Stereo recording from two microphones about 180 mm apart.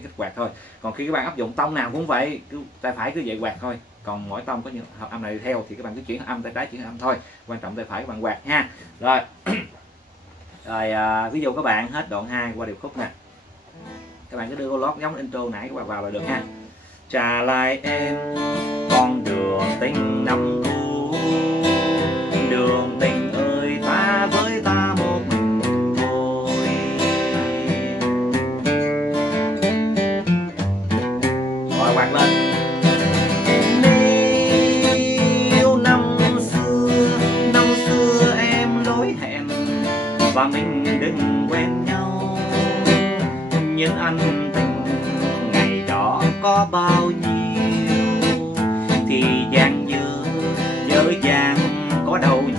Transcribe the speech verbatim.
kích quạt thôi. Còn khi các bạn áp dụng tông nào cũng vậy, cứ tay phải cứ vậy quạt thôi. Còn mỗi tông có những hợp âm này theo thì các bạn cứ chuyển âm tay trái chuyển âm thôi, quan trọng tay phải các bạn quạt ha. Rồi rồi à, ví dụ các bạn hết đoạn hai qua điệp khúc nè, các bạn cứ đưa lót giống intro nãy các bạn vào là được ha. Trả lại em con đường tình năm thu, đường tình ơi ta với ta một mình thôi. Rồi quạt lên. Nếu năm xưa, năm xưa em lỗi hẹn và mình đừng quen nhau, những anh tình ngày đó có bao nhiêu thì dang dở dở dang có đâu.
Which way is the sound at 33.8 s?
10° left (ahead or behind).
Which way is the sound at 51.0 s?
10° left (ahead or behind).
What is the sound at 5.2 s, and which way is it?
Speech, 10° left (ahead or behind).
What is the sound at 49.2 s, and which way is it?
Music, 10° left (ahead or behind).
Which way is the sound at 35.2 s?
10° left (ahead or behind).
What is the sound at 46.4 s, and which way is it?
Music, 10° left (ahead or behind).